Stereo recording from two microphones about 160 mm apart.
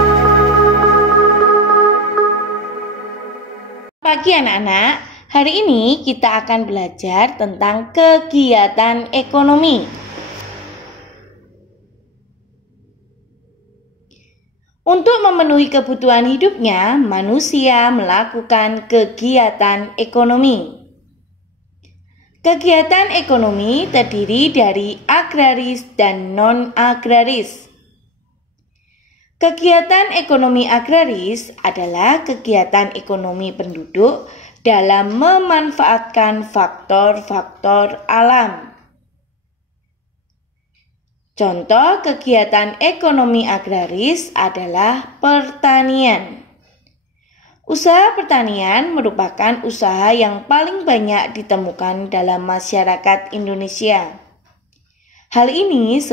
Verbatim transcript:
Pagi anak-anak, hari ini kita akan belajar tentang kegiatan ekonomi. Untuk memenuhi kebutuhan hidupnya, manusia melakukan kegiatan ekonomi. Kegiatan ekonomi terdiri dari agraris dan non-agraris. Kegiatan ekonomi agraris adalah kegiatan ekonomi penduduk dalam memanfaatkan faktor-faktor alam. Contoh kegiatan ekonomi agraris adalah pertanian. Usaha pertanian merupakan usaha yang paling banyak ditemukan dalam masyarakat Indonesia. Hal ini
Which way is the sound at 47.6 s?
45° left (ahead or behind).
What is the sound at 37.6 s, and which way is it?
A woman's voice, 45° left (ahead or behind).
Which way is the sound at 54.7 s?
50° left (ahead or behind).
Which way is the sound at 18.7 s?
45° left (ahead or behind).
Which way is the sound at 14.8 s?
45° left (ahead or behind).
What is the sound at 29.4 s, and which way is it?
A woman's voice, 45° left (ahead or behind).